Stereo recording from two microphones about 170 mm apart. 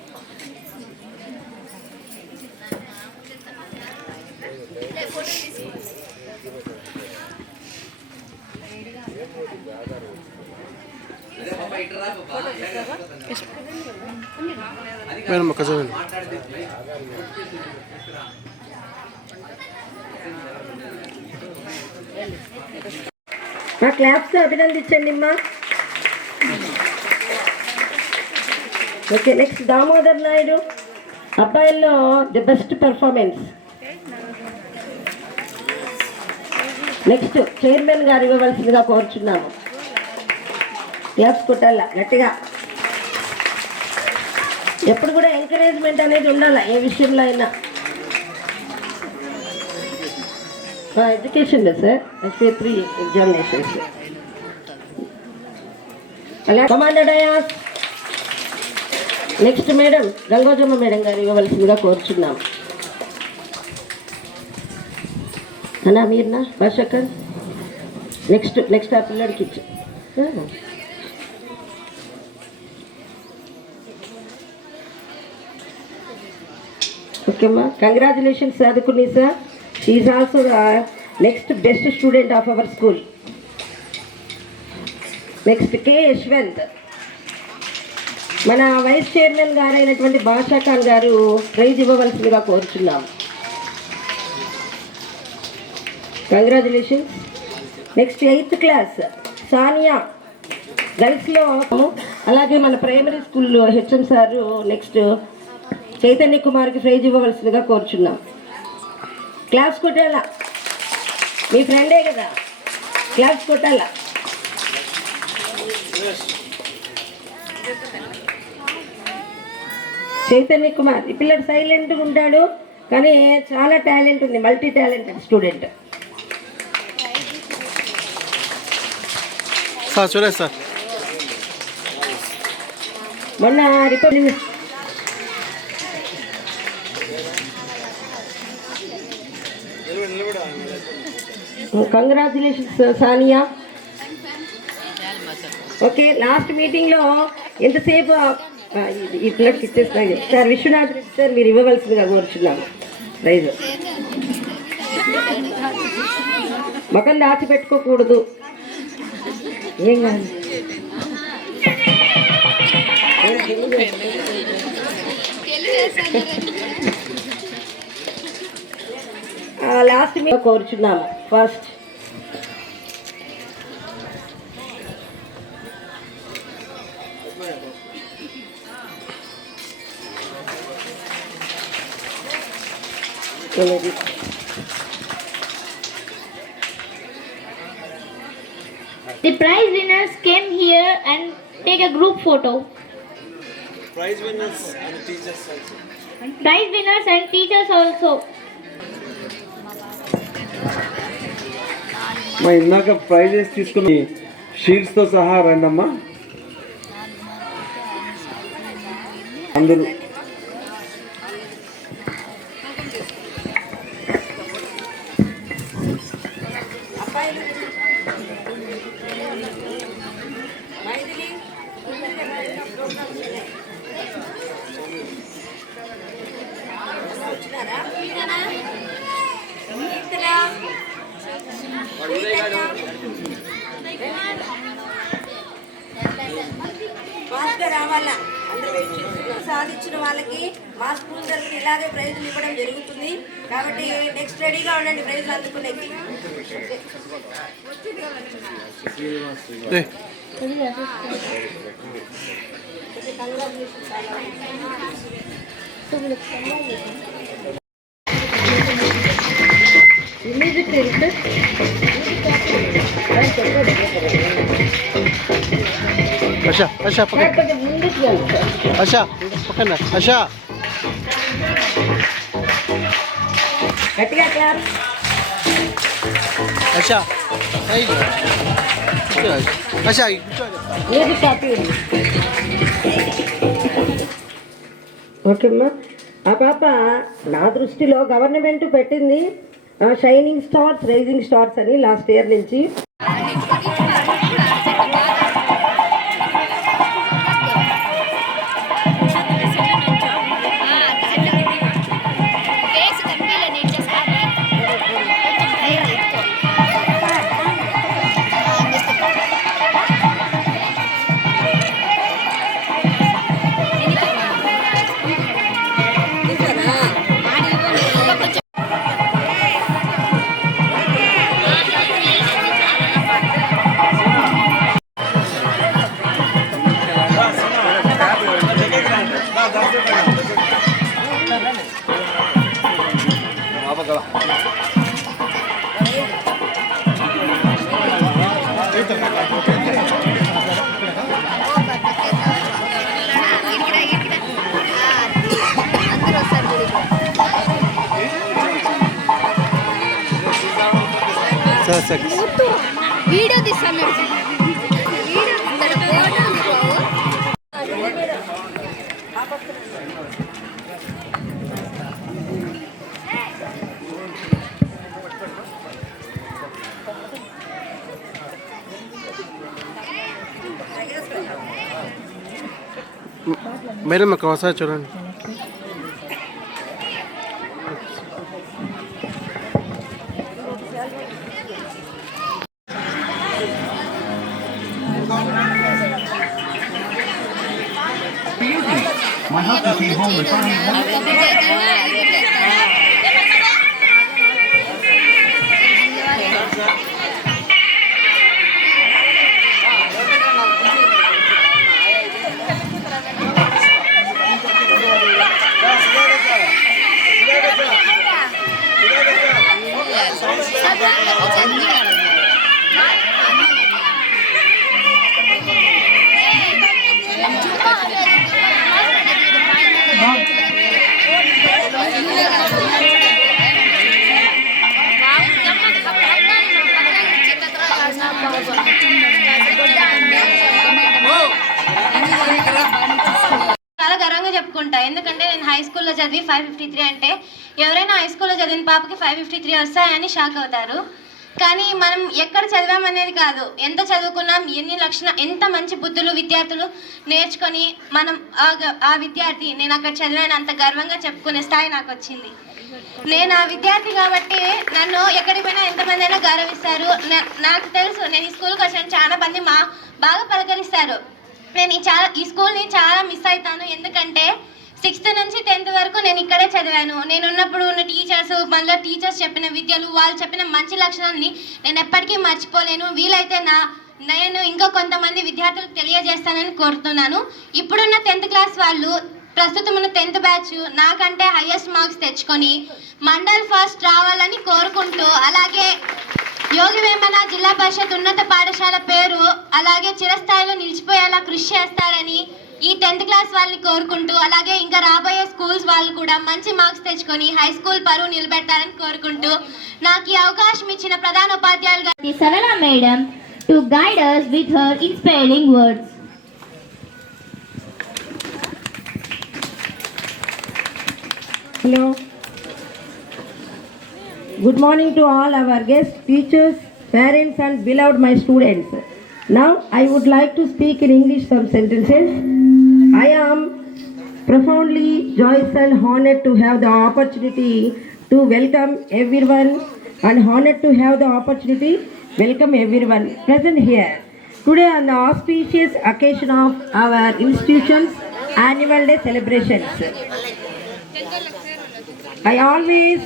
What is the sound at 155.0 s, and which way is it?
Children playing, 15° left (ahead or behind).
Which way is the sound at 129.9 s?
Centre (ahead or behind).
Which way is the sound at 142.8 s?
80° left.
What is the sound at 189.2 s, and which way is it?
A woman's voice, 80° left.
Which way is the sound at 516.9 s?
45° left (ahead or behind).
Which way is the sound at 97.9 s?
90° left.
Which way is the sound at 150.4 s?
75° left (ahead or behind).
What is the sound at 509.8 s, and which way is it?
Run, 40° left (ahead or behind).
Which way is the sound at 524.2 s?
55° left (ahead or behind).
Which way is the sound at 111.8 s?
65° left (ahead or behind).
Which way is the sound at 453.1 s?
65° left (ahead or behind).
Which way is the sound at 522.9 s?
55° left (ahead or behind).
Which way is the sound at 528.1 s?
60° left (ahead or behind).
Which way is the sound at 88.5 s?
75° left (ahead or behind).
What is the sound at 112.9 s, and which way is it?
Speech, 60° left (ahead or behind).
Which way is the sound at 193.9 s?
75° left (ahead or behind).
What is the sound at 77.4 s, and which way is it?
A woman's voice, 80° left.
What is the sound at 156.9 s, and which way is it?
Speech, 70° left (ahead or behind).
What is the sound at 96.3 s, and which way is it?
Speech, 80° left.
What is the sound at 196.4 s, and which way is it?
A woman's voice, 80° left.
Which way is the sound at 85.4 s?
90° left.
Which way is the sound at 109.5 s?
70° left (ahead or behind).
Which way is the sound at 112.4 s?
70° left (ahead or behind).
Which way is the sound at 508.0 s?
40° left (ahead or behind).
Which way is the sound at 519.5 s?
55° left (ahead or behind).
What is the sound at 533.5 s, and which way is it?
A woman's voice, 65° left (ahead or behind).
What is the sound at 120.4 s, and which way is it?
A woman's voice, 65° left (ahead or behind).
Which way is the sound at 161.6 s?
85° left.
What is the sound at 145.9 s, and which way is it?
Speech, 80° left.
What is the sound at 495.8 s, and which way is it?
A woman's voice, 75° left (ahead or behind).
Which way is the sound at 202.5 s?
75° left (ahead or behind).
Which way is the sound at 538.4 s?
70° left (ahead or behind).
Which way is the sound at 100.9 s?
70° left (ahead or behind).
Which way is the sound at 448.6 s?
65° left (ahead or behind).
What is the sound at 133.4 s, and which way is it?
A woman's voice, 75° left (ahead or behind).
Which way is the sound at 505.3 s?
55° left (ahead or behind).